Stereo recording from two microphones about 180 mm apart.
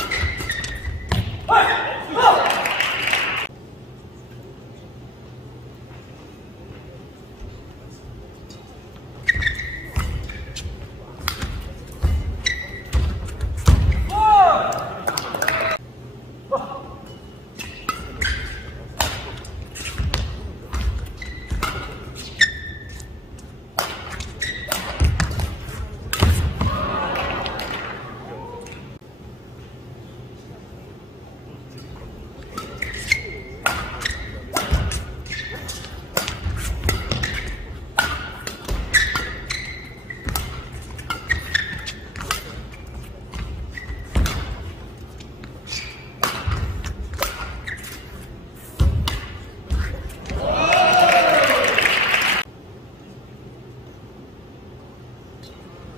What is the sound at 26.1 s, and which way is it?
Basketball bounce, 10° right (ahead or behind).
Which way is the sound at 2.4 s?
45° right (ahead or behind).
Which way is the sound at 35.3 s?
15° right (ahead or behind).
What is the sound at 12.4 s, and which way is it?
Music, 5° left (ahead or behind).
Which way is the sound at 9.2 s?
Centre (ahead or behind).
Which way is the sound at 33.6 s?
10° right (ahead or behind).